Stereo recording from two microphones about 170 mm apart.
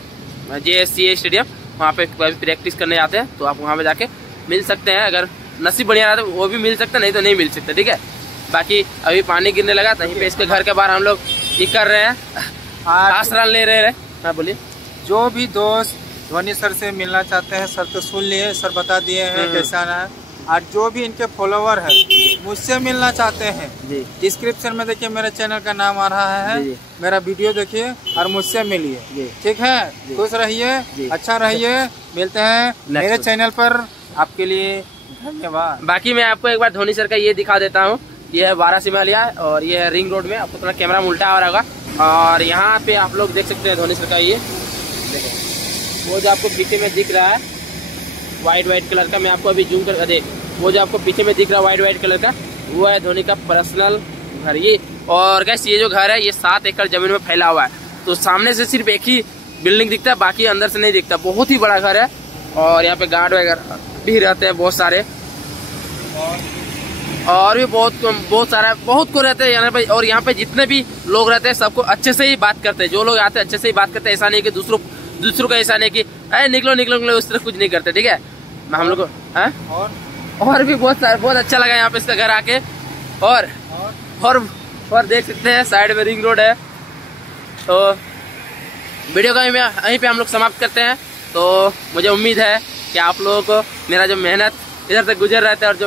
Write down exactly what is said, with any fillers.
जे S C ए stadium, वहाँ पे practice करने जाते हैं, तो आप वहाँ पे जाके मिल सकते हैं। अगर नसीब बढ़िया रहा तो वो भी मिल सकता है, नहीं तो नहीं मिल सकता, ठीक है। बाकी अभी पानी गिरने लगा, तो यहीं पे इसके घर के बाहर हम लोग ये कर रहे हैं, आश्रय ले रहे हैं। हाँ बोलिए। जो भी दोस्त ध्वनि सर से मिलना चाहते हैं, सर तो सुन लिए, सर बता दिए हैं कैसे आना है। और जो भी इनके फॉलोवर है मुझसे मिलना चाहते हैं, डिस्क्रिप्शन में देखिए मेरे चैनल का नाम आ रहा है, मेरा वीडियो देखिए और मुझसे मिलिए, ठीक है। खुश रहिए, अच्छा रहिए, मिलते हैं मेरे चैनल पर। आपके लिए धन्यवाद। बाकी मैं आपको एक बार धोनी सर का ये दिखा देता हूँ। ये है बारह सिमलिया और ये है रिंग रोड में। आपको थोड़ा कैमरा उल्टा आ रहा होगा और यहाँ पे आप लोग देख सकते हैं धोनी सर का ये देखो, वो जो आपको पीछे में दिख रहा है व्हाइट व्हाइट कलर का, मैं आपको अभी जूम कर देख, वो जो आपको पीछे में दिख रहा है व्हाइट व्हाइट कलर का, वो है धोनी का पर्सनल घर ये। और गैस ये जो घर है ये सात एकड़ जमीन में फैला हुआ है, तो सामने से सिर्फ एक ही बिल्डिंग दिखता है, बाकी अंदर से नहीं दिखता। बहुत ही बड़ा घर है और यहाँ पे गार्ड वगैरह भी रहते हैं बहुत सारे, और भी बहुत बहुत सारा बहुत को रहते हैं यहाँ पे। और यहाँ पे जितने भी लोग रहते हैं सबको अच्छे से ही बात करते हैं, जो लोग आते हैं अच्छे से ही बात करते हैं। ऐसा नहीं कि दूसरों दूसरों का ऐसा नहीं कि अरे निकलो निकलो निकलो, उस तरह कुछ नहीं करते, ठीक है। हम लोग को और और भी बहुत सारा बहुत अच्छा लगा यहाँ पे इसका घर आके। और और और देख सकते हैं साइड में रिंग रोड है। तो वीडियो का यहीं पे हम लोग समाप्त करते हैं। तो मुझे उम्मीद है कि आप लोगों को मेरा जो मेहनत इधर तक गुजर रहा था और जो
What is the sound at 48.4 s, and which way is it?
Speech, 30° right (ahead or behind).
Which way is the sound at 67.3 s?
10° left (ahead or behind).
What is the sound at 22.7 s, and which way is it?
Speech, 5° right (ahead or behind).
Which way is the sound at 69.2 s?
10° left (ahead or behind).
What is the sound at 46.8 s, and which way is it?
Speech, 30° right (ahead or behind).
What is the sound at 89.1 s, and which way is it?
Speech, 5° left (ahead or behind).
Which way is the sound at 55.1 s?
5° right (ahead or behind).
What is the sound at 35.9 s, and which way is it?
Speech, centre (ahead or behind).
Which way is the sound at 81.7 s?
5° left (ahead or behind).